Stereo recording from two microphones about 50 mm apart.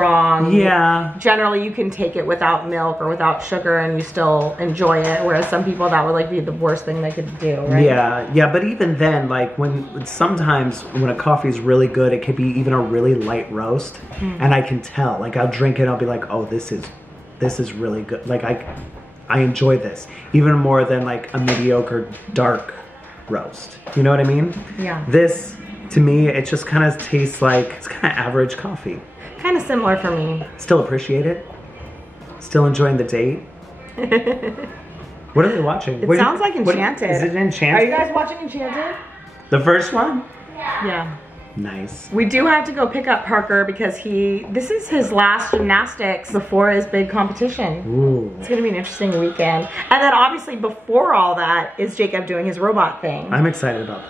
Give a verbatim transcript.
wrong. Yeah. Generally, you can take it without milk or without sugar and you still enjoy it. Whereas some people, that would like be the worst thing they could do, right? Yeah, yeah. But even then, like when sometimes when a coffee is really good, it could be even a really light roast, mm. and I can tell. Like I'll drink it, and I'll be like, oh, this is, this is really good. Like I, I enjoy this even more than like a mediocre dark roast. You know what I mean? Yeah. This, to me, it just kind of tastes like, it's kind of average coffee. Kind of similar for me. Still appreciate it. Still enjoying the date. What are they watching? It what sounds you, like Enchanted. What, is it Enchanted? Are you guys watching Enchanted? The first one? Yeah. Yeah. Nice. We do have to go pick up Parker because he, this is his last gymnastics before his big competition. Ooh. It's gonna be an interesting weekend. And then obviously before all that is Jacob doing his robot thing. I'm excited about that.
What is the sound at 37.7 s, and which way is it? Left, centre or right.
A woman's voice, right.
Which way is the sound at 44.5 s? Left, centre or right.
Centre.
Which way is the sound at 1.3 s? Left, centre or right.
Right.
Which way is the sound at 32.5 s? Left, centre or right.
Centre.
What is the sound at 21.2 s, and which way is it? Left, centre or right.
Speech, left.